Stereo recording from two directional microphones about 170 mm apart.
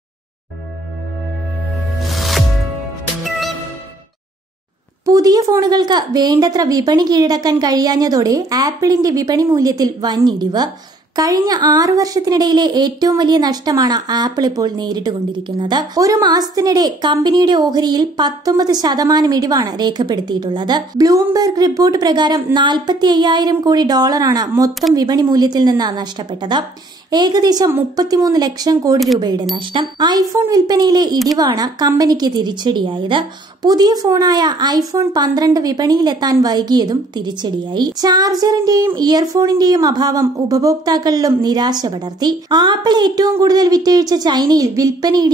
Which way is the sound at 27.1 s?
25° right (ahead or behind).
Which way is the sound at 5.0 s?
20° right (ahead or behind).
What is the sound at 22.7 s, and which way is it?
Speech, 25° right (ahead or behind).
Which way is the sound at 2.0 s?
Centre (ahead or behind).